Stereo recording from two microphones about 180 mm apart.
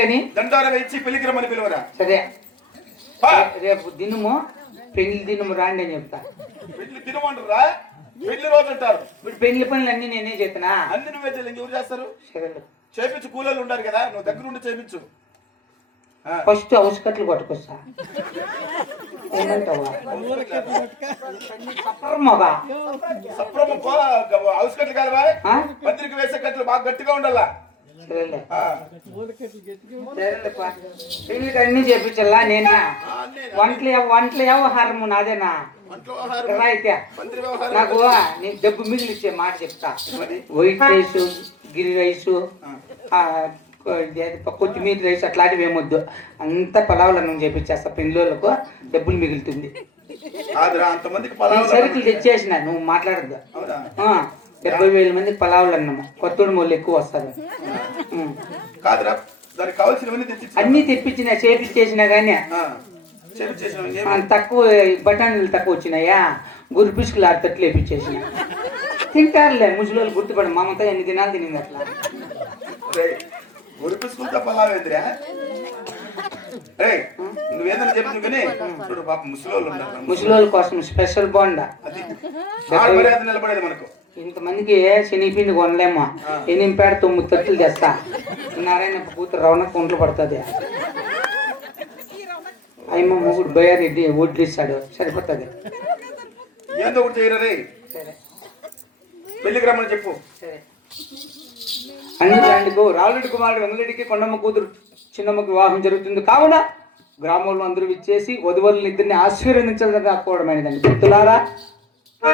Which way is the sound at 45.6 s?
15° left (ahead or behind).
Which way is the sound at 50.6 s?
15° left (ahead or behind).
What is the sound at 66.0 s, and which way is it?
Speech, 35° left (ahead or behind).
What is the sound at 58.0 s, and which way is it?
Speech, 35° left (ahead or behind).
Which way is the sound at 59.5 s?
15° left (ahead or behind).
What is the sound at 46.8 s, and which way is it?
Speech, 35° left (ahead or behind).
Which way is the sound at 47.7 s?
15° left (ahead or behind).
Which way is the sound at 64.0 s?
10° left (ahead or behind).